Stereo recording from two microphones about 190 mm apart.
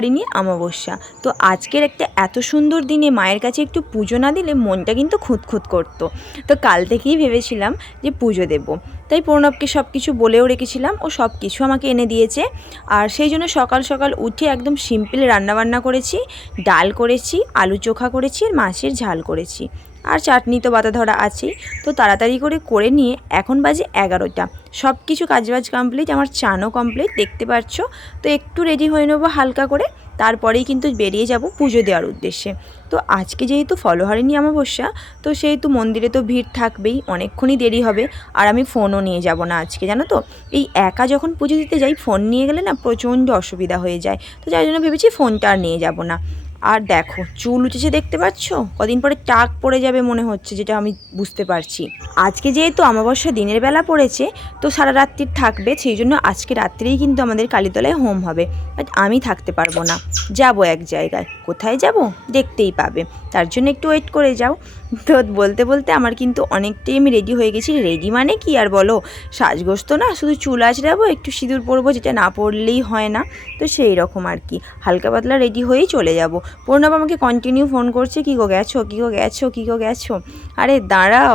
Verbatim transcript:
নিয়ে অমাবস্যা। তো আজকের একটা এত সুন্দর দিনে মায়ের কাছে একটু পুজো না দিলে মনটা কিন্তু খুঁতখুত করতো। তো কাল থেকেই ভেবেছিলাম যে পুজো দেব, তাই প্রণবকে সব কিছু বলেও রেখেছিলাম, ও সব কিছু আমাকে এনে দিয়েছে। আর সেই জন্য সকাল সকাল উঠে একদম সিম্পল রান্নাবান্না করেছি, ডাল করেছি, আলু চোখা করেছি, আর মাছের ঝাল করেছি, আর চাটনি তো বাতা ধরা আছেই। তো তাড়াতাড়ি করে করে নিয়ে এখন বাজে এগারোটা, সব কিছু কাজবাজ কমপ্লিট, আমার চানও কমপ্লিট দেখতে পাচ্ছ। তো একটু রেডি হয়ে নেবো হালকা করে, তারপরেই কিন্তু বেরিয়ে যাব পুজো দেওয়ার উদ্দেশ্যে। তো আজকে যেহেতু ফলহারিণী অমাবস্যা, তো সেহেতু মন্দিরে তো ভিড় থাকবেই, অনেকক্ষণই দেরি হবে। আর আমি ফোনও নিয়ে যাব না আজকে, জানো তো এই একা যখন পুজো দিতে যাই ফোন নিয়ে গেলে না প্রচণ্ড অসুবিধা হয়ে যায়, তো যার জন্য ভেবেছি ফোনটা আর নিয়ে যাব না। আর দেখো চুল উঠেছে দেখতে পাচ্ছ, কদিন পরে টাক পড়ে যাবে মনে হচ্ছে, যেটা আমি বুঝতে পারছি। আজকে যেহেতু অমাবস্যা দিনের বেলা পড়েছে, তো সারা রাত্রির থাকবে, সেই জন্য আজকে রাত্রেই কিন্তু আমাদের কালীতলায় হোম হবে। বাট আমি থাকতে পারবো না, যাব এক জায়গায়, কোথায় যাব দেখতেই পাবে, তার জন্য একটু ওয়েট করে যাও। তো বলতে বলতে আমার কিন্তু অনেকটাই আমি রেডি হয়ে গেছি। রেডি মানে কি আর বলো, সাজগোজ তো না, শুধু চুল আঁচড়াবো, একটু সিঁদুর পরবো, যেটা না পরলেই হয় না, তো সেই রকম আর কি, হালকা পাতলা রেডি হয়েই চলে যাব। প্রণব আমাকে কন্টিনিউ ফোন করছে, কী গো গেছো, কী গো গেছো, কী গো গেছো, আরে দাঁড়াও।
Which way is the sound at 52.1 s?
10° left (ahead or behind).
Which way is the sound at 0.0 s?
5° left (ahead or behind).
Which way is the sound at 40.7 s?
5° left (ahead or behind).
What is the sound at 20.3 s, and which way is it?
A woman's voice, centre (ahead or behind).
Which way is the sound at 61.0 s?
Centre (ahead or behind).